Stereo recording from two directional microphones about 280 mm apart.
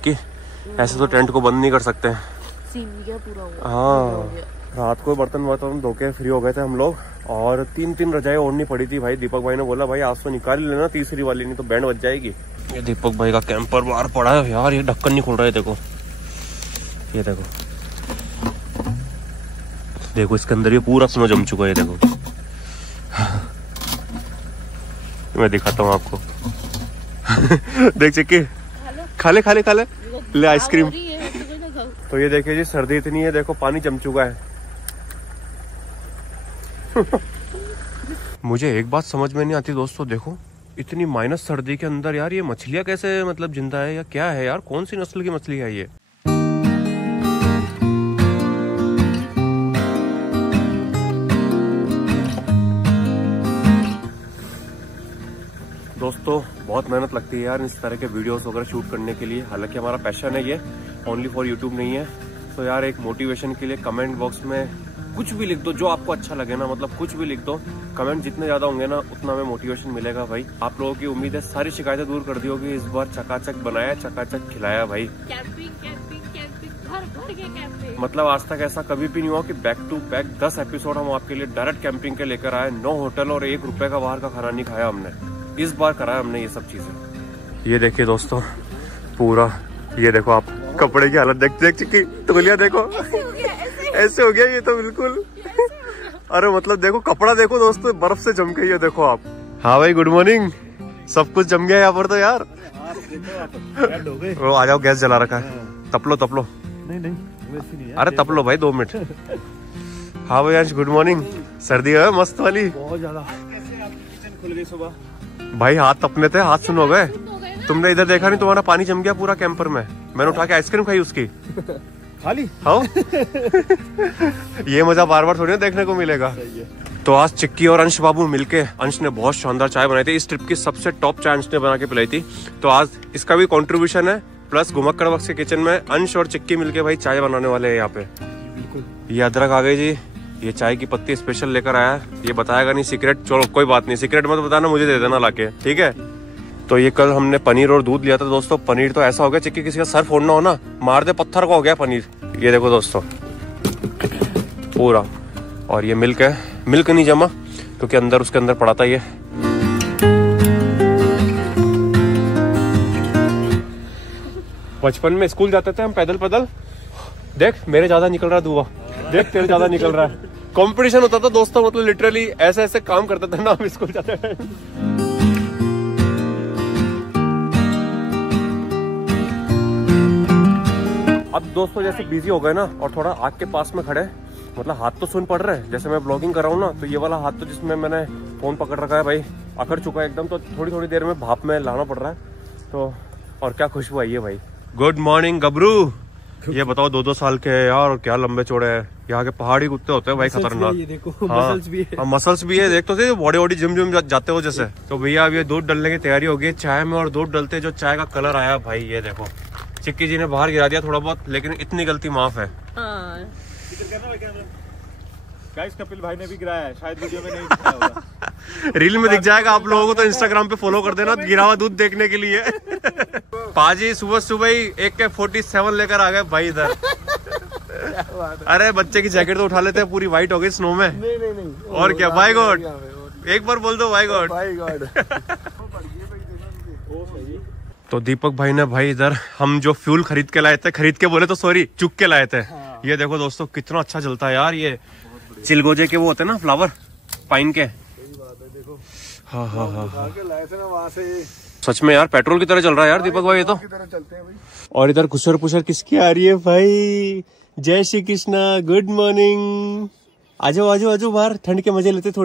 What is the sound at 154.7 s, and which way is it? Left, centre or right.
Speech, centre.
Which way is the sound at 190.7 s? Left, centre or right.
Centre.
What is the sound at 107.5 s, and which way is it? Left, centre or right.
Speech, centre.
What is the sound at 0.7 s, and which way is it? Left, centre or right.
Speech, centre.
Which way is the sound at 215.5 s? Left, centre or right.
Centre.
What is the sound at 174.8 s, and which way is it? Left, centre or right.
Music, centre.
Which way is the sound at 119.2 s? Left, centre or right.
Centre.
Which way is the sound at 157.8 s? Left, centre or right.
Centre.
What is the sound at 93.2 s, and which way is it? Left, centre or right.
Speech, centre.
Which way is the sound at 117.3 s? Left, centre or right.
Right.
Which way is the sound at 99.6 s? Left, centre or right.
Centre.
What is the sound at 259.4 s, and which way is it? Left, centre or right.
Speech, centre.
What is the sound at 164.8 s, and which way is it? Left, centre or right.
Speech, centre.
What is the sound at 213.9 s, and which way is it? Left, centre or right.
Speech, right.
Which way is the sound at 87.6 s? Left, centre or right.
Centre.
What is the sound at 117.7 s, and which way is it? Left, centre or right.
Speech, centre.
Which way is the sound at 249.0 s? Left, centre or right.
Centre.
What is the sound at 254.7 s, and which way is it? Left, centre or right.
Speech, centre.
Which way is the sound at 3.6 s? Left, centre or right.
Centre.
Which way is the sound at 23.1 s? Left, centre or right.
Centre.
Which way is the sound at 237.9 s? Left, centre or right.
Centre.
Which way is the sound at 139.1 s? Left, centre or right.
Centre.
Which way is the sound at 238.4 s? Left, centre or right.
Centre.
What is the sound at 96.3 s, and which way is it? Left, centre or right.
Speech, centre.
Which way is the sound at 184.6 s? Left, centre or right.
Centre.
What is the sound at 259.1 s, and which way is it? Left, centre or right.
Speech, centre.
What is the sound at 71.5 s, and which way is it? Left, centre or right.
Speech, centre.